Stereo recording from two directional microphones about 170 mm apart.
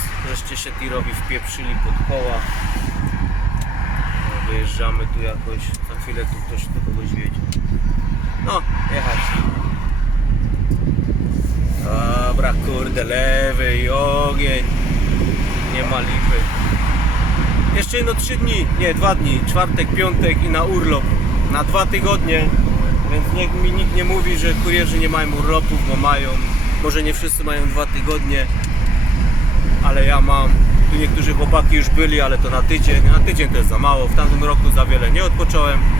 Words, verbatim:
Wreszcie się tirowi wpieprzyli pod koła. No, wyjeżdżamy tu jakoś, za chwilę tu ktoś do kogoś wiedzie. No, jechać. Dobra, kurde, lewy i ogień. Nie ma lipy. Jeszcze jedno trzy dni, nie, dwa dni, czwartek, piątek i na urlop. Na dwa tygodnie. Więc niech mi nikt nie mówi, że kurierzy nie mają urlopów, bo mają. Może nie wszyscy mają dwa tygodnie, ale ja mam. Tu niektórzy chłopaki już byli, ale to na tydzień. Na tydzień to jest za mało. W tamtym roku za wiele nie odpocząłem.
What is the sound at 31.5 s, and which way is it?
Speech, 15° right (ahead or behind).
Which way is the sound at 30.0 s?
5° right (ahead or behind).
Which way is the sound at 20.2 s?
10° right (ahead or behind).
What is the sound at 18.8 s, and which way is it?
Speech, 10° right (ahead or behind).